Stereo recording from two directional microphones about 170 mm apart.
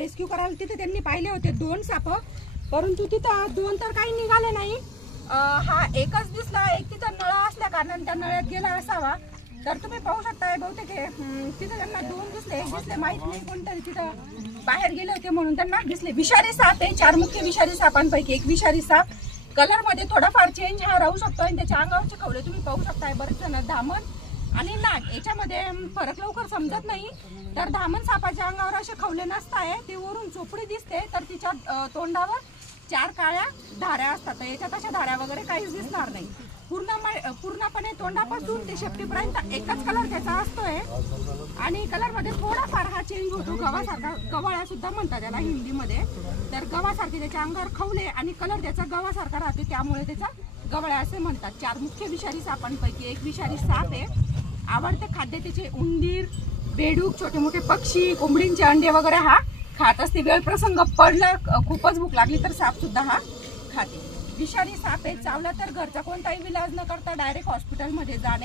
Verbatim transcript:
Rescue करायला तिथे त्यांनी पाहिले होते दोन साप, परंतु तिथं दोन तर काही निघाले नाही, हा एकच दिसला. एक तिथं नळा असल्या कारणाने त्या नळ्यात गेला असावा. तर तुम्ही पाहू शकता बहुतेक तिथं त्यांना दोन दिसले, एक दिसले माहित नाही कोणतरी तिथं बाहेर गेले होते म्हणून त्यांना दिसले. विषारी साप आहे, चार मुख्य विषारी सापांपैकी एक विषारी साप. कलर मध्ये थोडाफार चेंज हा राहू शकतो आणि त्याच्या अंगावरचे खवले तुम्ही पाहू शकता. बरेच जण धामण आणि नाग याच्यामध्ये फरक लवकर समजत नाही. तर धामण सापाच्या अंगावर असे खवले नसताय, ती वरून चोपडी दिसते, तर तिच्या तोंडावर चार काळ्या धाऱ्या असतात. तर याच्यात अशा धाऱ्या वगैरे काहीच दिसणार नाही. पूर्ण पूर्णपणे तोंडापासून ते शेपटीपर्यंत एकच कलर त्याचा असतोय आणि कलर मध्ये थोडाफार हा चेंज होतो. गव्हासारखा, गव्हाळा सुद्धा म्हणतात त्याला हिंदीमध्ये. तर गव्हासारखे त्याच्या अंगावर खवले आणि कलर त्याचा गव्हासारखा राहतो, त्यामुळे त्याचा गव्हाळा असे म्हणतात. चार मुख्य विषारी सापांपैकी एक विषारी साप आहे. आवडते खाद्य त्याचे उंदीर, बेडूक, छोटे मोठे पक्षी, कोंबडींचे अंडे वगैरे हा खात असते. वेळ प्रसंग पडला, खूपच भूक लागली तर साप सुद्धा हा खाते. विषारी साप आहे, चावला तर घरचा कोणताही विलाज न करता डायरेक्ट हॉस्पिटलमध्ये जाणे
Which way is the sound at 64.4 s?
30° left (ahead or behind).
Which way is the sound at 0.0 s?
40° left (ahead or behind).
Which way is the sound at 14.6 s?
25° left (ahead or behind).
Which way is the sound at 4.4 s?
35° left (ahead or behind).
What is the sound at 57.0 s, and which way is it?
Speech, 25° left (ahead or behind).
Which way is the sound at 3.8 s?
20° left (ahead or behind).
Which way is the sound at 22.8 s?
25° left (ahead or behind).